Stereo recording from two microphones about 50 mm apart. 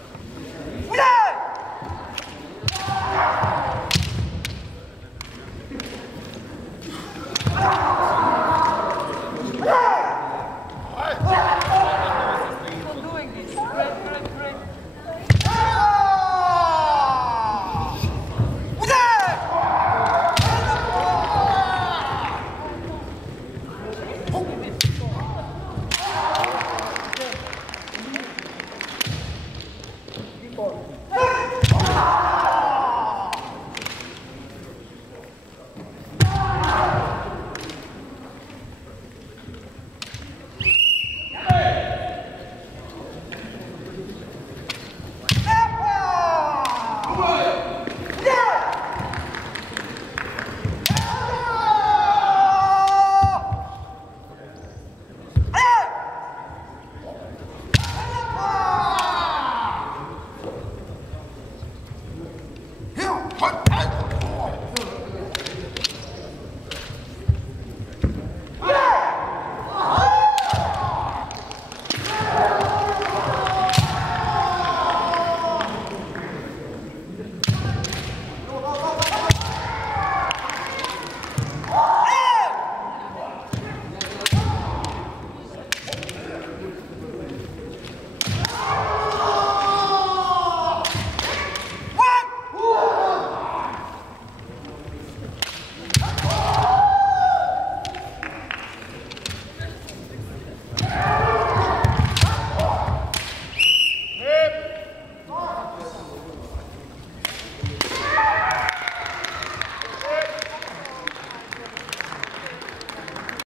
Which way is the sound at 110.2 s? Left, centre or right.
Right.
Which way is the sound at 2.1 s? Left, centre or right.
Right.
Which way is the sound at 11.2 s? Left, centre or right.
Right.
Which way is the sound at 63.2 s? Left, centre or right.
Centre.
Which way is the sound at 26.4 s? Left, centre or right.
Right.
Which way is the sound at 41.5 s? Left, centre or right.
Centre.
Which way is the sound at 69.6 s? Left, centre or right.
Right.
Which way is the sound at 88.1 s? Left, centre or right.
Right.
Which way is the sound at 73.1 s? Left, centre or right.
Right.